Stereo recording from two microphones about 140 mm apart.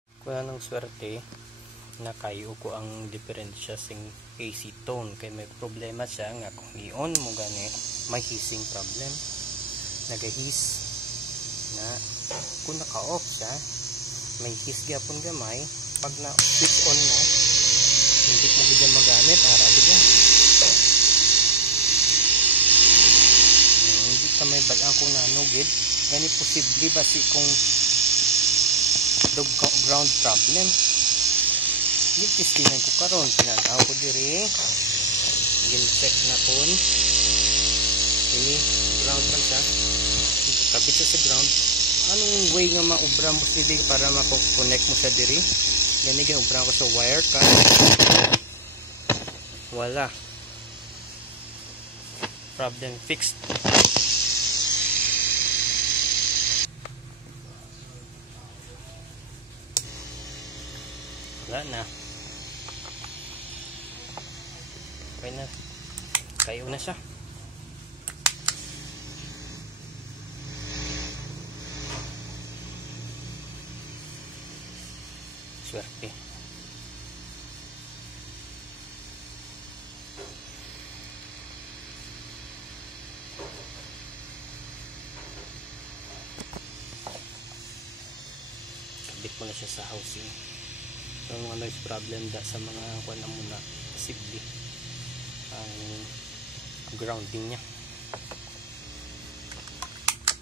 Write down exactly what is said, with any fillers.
Kuya ng swerte na kayo ko ang diferensya sing A C tone kay may problema siya nga kung i-on mo gani may hissing problem, nagahis na kung naka-off siya may hiss gyapon gamay. Pag na switch on na hindi mo bigyan magamit ara bigyan hindi ka may balang kung nanugid gani posible basi kung ground problem. Yung testingan ko karon pinanaw ko diri gin check na kon ini ground lang siya kabit siya sa ground. Anong way nga maubra mo sili para mako-connect mo siya diri gani gin ubra ko sa wire ka wala problem fixed. Wala na. Okay na. Kayo na siya. Swerte. Kabit mo na siya sa housing. So, mga noise problem da sa mga kuwan na muna posible ang grounding niya.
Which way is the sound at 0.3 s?
Centre (ahead or behind).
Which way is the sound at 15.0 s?
25° left (ahead or behind).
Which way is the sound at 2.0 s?
15° right (ahead or behind).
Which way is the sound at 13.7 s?
20° left (ahead or behind).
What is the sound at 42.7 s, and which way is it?
Speech, 15° left (ahead or behind).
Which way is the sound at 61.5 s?
10° right (ahead or behind).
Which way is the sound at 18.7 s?
10° left (ahead or behind).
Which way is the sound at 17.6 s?
20° left (ahead or behind).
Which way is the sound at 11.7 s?
15° right (ahead or behind).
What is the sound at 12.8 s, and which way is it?
Speech, centre (ahead or behind).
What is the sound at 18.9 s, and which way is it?
Speech, 10° right (ahead or behind).